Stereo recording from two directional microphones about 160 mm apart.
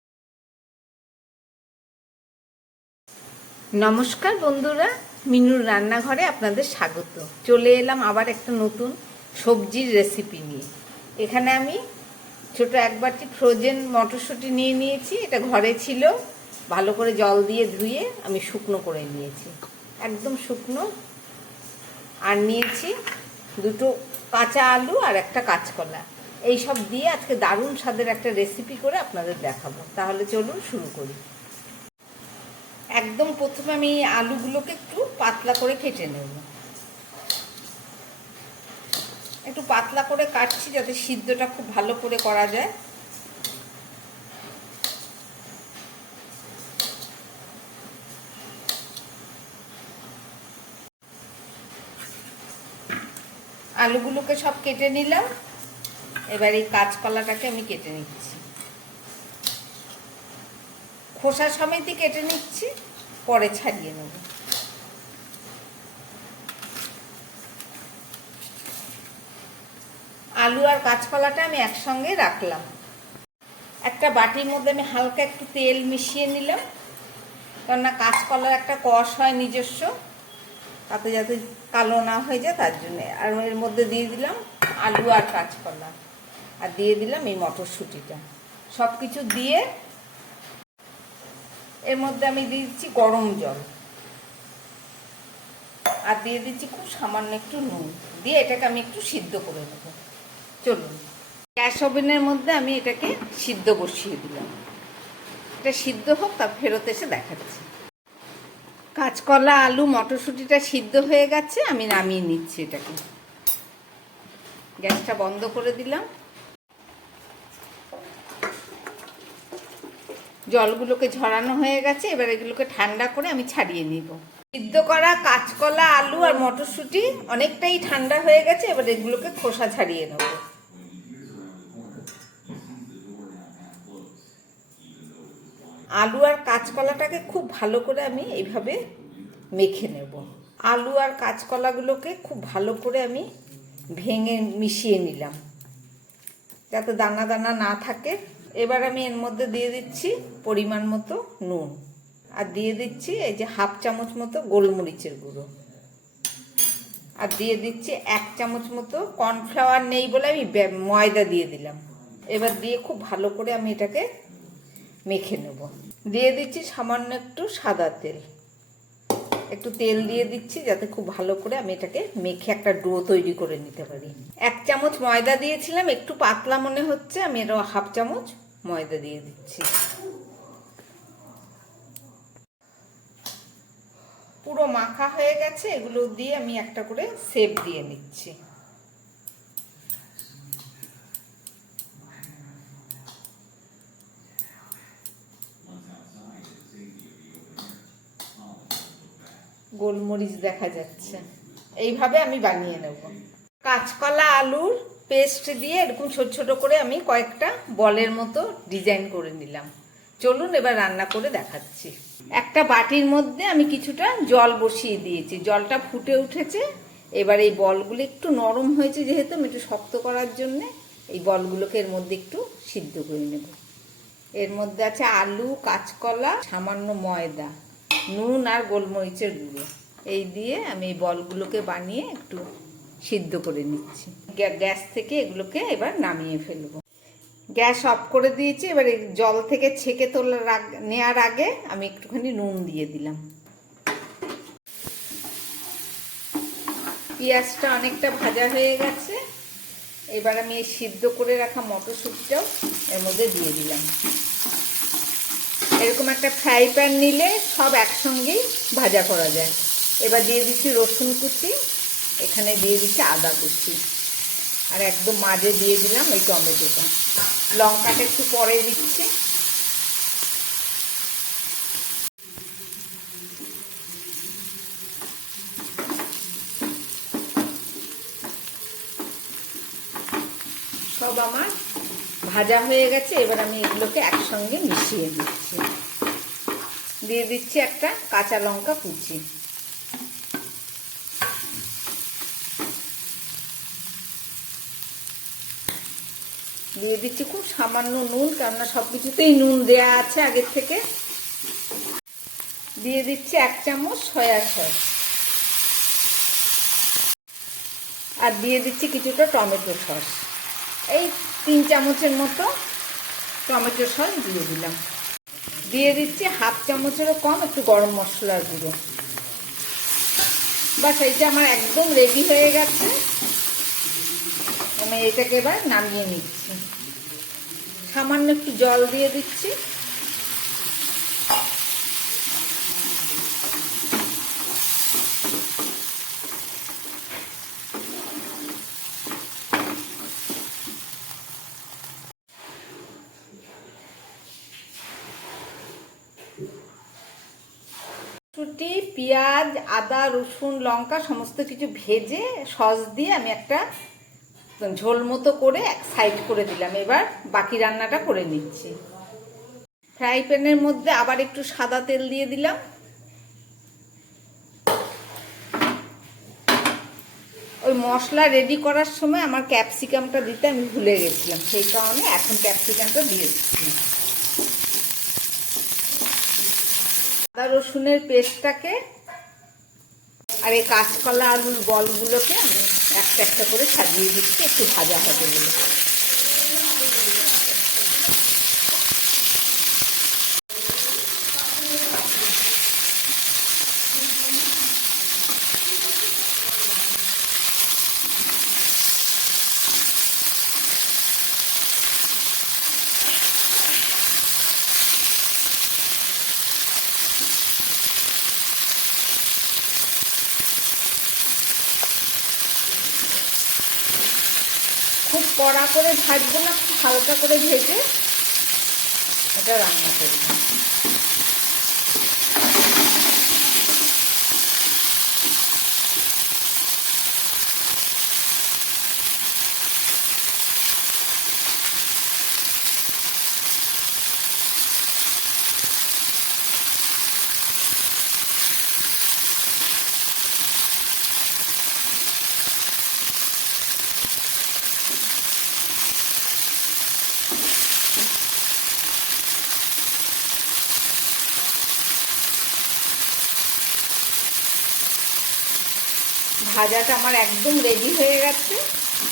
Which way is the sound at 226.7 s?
40° right (ahead or behind).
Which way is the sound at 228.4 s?
10° right (ahead or behind).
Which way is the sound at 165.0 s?
20° right (ahead or behind).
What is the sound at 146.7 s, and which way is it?
A woman's voice, 20° right (ahead or behind).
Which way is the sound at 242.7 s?
10° right (ahead or behind).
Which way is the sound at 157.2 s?
5° right (ahead or behind).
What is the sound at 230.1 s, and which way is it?
A woman's voice, centre (ahead or behind).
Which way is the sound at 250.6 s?
10° right (ahead or behind).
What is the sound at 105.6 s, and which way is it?
Speech, 5° left (ahead or behind).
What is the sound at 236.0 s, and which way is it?
A woman's voice, 20° right (ahead or behind).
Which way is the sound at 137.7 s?
15° right (ahead or behind).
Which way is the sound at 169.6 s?
Centre (ahead or behind).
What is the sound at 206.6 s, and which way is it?
A woman's voice, centre (ahead or behind).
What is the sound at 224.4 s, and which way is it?
Speech, 25° right (ahead or behind).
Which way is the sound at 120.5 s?
Centre (ahead or behind).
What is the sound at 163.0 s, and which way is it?
Speech, 15° right (ahead or behind).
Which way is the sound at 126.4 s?
10° right (ahead or behind).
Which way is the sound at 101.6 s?
5° left (ahead or behind).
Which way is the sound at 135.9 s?
15° right (ahead or behind).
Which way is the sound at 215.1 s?
5° right (ahead or behind).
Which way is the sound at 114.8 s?
5° right (ahead or behind).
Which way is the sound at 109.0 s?
Centre (ahead or behind).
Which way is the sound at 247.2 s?
20° right (ahead or behind).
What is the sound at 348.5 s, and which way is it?
A woman's voice, 10° left (ahead or behind).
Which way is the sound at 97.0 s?
30° right (ahead or behind).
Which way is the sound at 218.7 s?
20° right (ahead or behind).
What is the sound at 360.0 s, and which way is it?
A woman's voice, centre (ahead or behind).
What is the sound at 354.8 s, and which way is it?
A woman's voice, 5° left (ahead or behind).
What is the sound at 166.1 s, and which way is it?
A woman's voice, 5° left (ahead or behind).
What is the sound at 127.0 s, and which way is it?
A woman's voice, centre (ahead or behind).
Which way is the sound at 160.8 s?
15° right (ahead or behind).